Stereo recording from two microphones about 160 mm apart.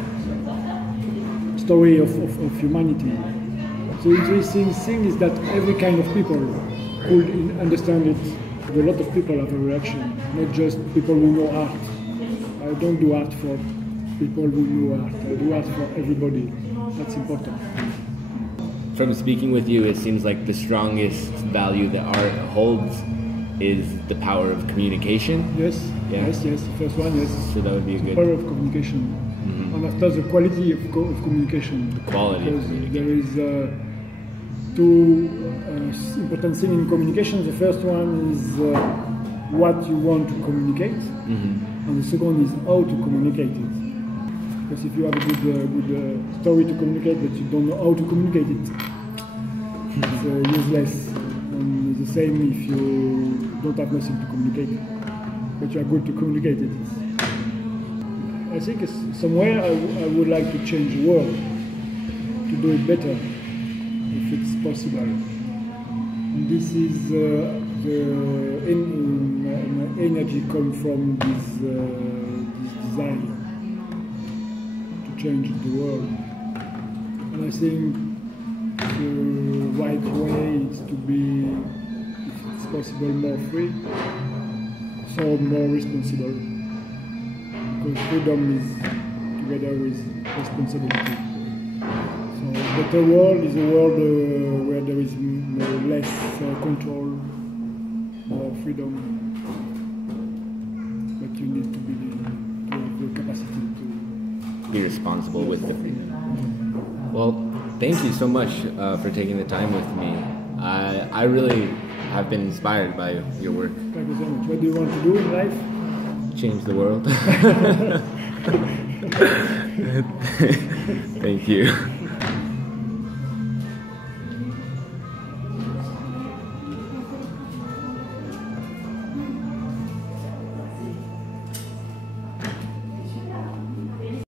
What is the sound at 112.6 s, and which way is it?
Speech, 25° right (ahead or behind).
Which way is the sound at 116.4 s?
30° right (ahead or behind).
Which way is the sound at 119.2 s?
10° right (ahead or behind).